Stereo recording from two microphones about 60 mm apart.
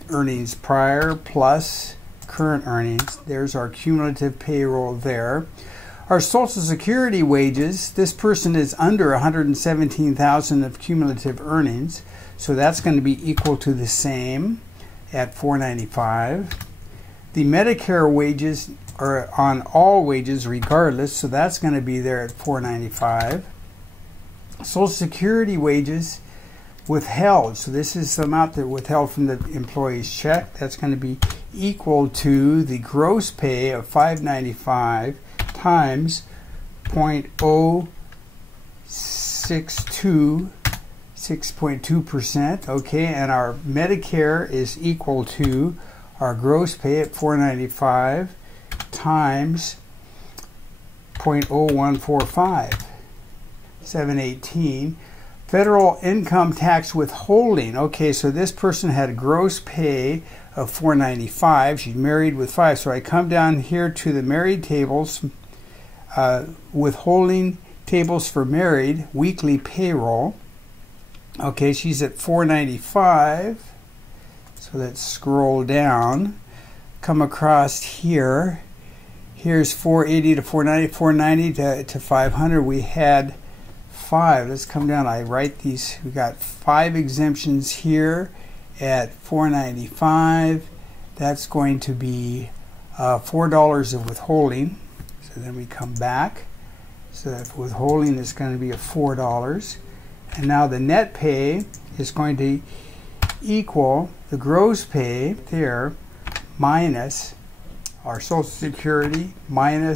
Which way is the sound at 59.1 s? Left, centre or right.
Centre.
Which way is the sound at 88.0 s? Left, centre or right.
Centre.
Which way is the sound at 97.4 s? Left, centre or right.
Centre.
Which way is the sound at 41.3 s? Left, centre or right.
Centre.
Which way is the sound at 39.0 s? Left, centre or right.
Centre.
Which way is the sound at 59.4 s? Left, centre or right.
Centre.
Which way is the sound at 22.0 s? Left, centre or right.
Centre.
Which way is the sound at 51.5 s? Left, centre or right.
Left.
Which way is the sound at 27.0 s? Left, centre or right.
Centre.